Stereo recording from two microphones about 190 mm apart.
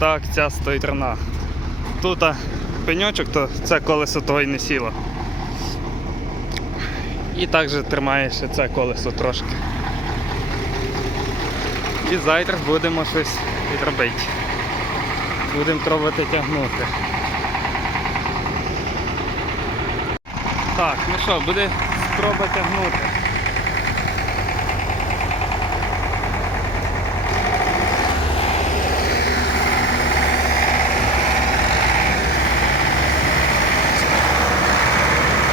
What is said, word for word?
так ця сторона. Тут пеньочок, то це колесо того й не сіло. І також тримає ще це колесо трошки. І завтра будемо щось робити. Будемо пробувати тягнути. Так, ну що, буде спроба тягнути.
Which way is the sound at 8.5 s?
30° right (ahead or behind).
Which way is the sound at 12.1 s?
5° left (ahead or behind).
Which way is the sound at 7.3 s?
Centre (ahead or behind).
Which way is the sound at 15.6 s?
15° left (ahead or behind).